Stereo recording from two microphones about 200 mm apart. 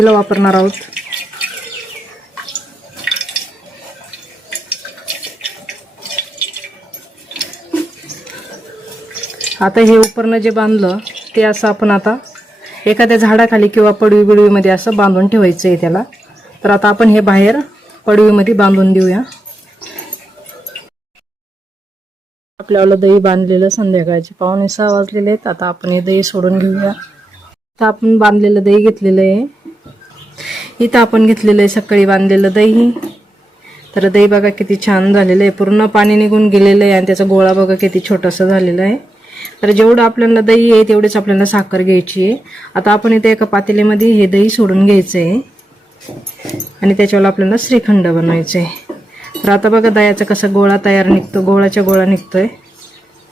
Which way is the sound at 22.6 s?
25° right (ahead or behind).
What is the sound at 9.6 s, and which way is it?
Speech, centre (ahead or behind).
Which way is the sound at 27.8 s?
Centre (ahead or behind).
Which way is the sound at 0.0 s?
5° right (ahead or behind).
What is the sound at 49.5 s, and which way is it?
Speech, centre (ahead or behind).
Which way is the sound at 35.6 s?
Centre (ahead or behind).